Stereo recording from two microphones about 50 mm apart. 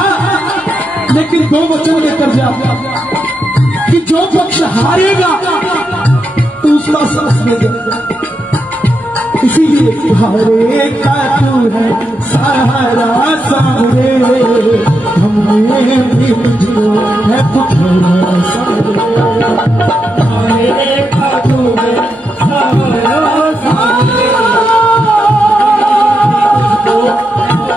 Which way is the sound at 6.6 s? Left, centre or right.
Left.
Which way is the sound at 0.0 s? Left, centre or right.
Left.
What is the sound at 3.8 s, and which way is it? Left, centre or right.
A man's voice, left.